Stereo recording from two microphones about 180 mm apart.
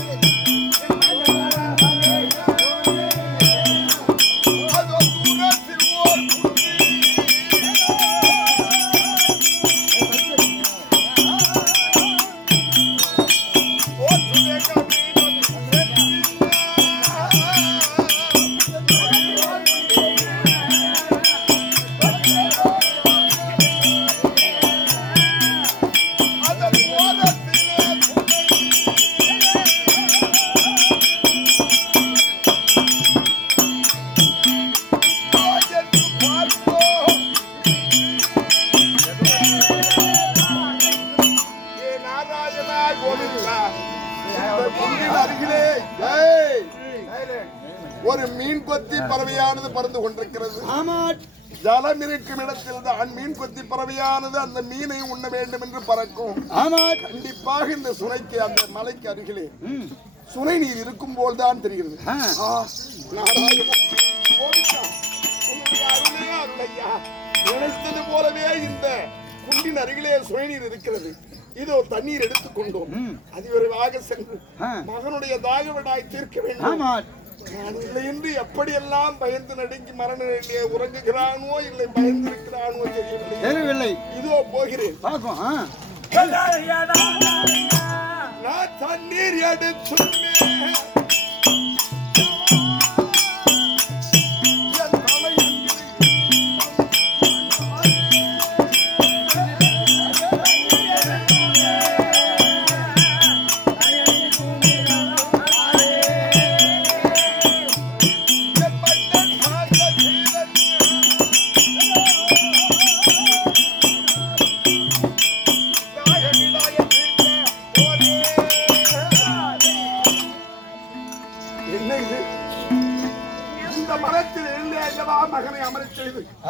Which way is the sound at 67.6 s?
45° right (ahead or behind).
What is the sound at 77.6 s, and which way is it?
A man's voice, 40° right (ahead or behind).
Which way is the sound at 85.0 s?
Centre (ahead or behind).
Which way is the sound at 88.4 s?
45° right (ahead or behind).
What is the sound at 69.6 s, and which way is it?
A man's voice, 45° right (ahead or behind).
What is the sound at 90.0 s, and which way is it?
Music, 15° left (ahead or behind).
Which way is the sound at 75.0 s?
45° right (ahead or behind).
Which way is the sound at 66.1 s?
40° right (ahead or behind).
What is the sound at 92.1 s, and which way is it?
Music, 15° left (ahead or behind).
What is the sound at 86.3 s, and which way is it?
Music, 15° left (ahead or behind).